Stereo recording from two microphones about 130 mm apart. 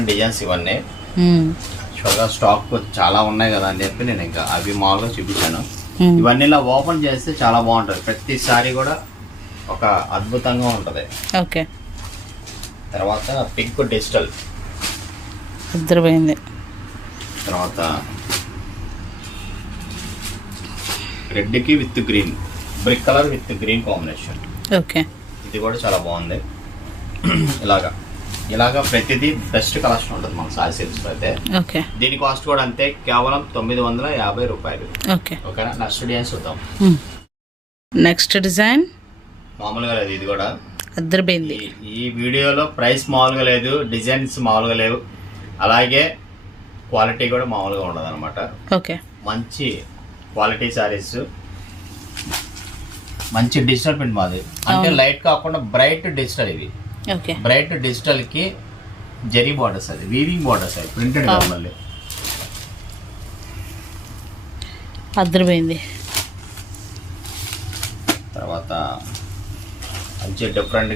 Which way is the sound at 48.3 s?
5° left (ahead or behind).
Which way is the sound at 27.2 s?
35° left (ahead or behind).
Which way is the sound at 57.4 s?
30° left (ahead or behind).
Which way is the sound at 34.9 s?
5° right (ahead or behind).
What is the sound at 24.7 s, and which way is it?
Speech, centre (ahead or behind).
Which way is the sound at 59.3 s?
20° left (ahead or behind).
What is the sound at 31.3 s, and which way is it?
Speech, 10° right (ahead or behind).